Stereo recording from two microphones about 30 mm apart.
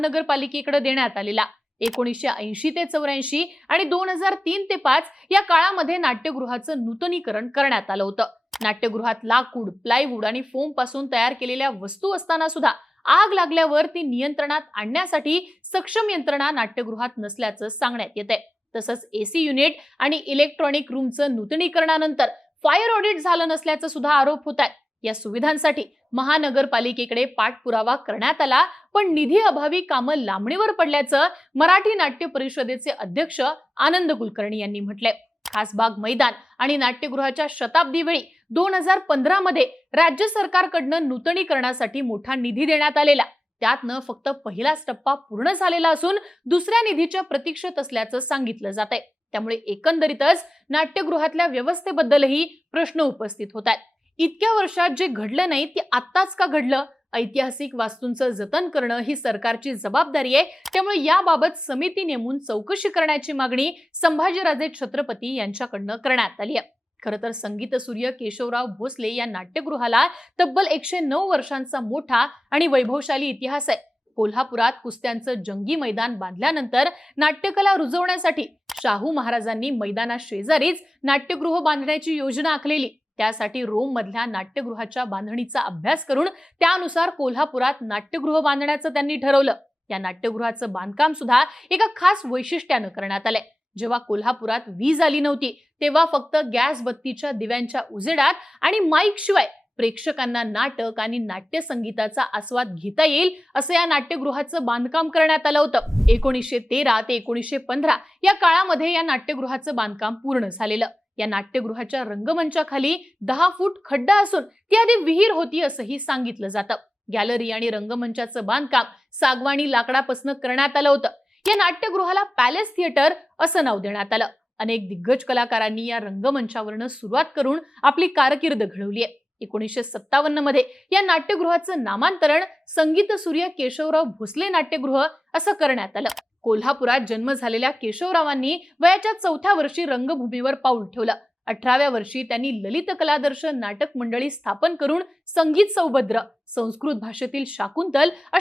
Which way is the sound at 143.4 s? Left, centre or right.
Centre.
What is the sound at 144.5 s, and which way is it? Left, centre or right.
A woman's voice, right.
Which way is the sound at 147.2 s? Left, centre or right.
Centre.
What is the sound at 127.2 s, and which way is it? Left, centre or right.
Speech, right.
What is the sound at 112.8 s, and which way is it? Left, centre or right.
A woman's voice, centre.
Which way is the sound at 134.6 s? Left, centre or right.
Right.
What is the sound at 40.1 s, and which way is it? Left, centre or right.
A woman's voice, right.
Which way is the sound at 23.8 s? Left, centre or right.
Right.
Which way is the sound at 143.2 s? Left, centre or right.
Right.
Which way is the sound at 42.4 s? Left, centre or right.
Centre.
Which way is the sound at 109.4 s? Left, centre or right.
Right.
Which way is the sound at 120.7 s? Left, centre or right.
Right.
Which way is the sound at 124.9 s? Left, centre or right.
Right.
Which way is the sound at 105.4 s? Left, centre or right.
Right.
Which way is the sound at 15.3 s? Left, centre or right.
Right.